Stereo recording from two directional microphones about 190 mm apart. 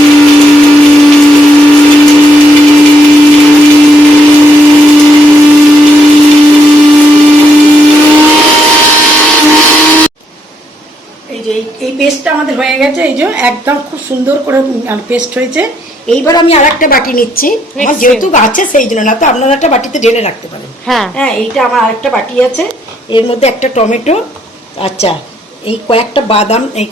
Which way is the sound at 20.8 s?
Centre (ahead or behind).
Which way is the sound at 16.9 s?
50° left (ahead or behind).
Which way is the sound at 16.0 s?
5° left (ahead or behind).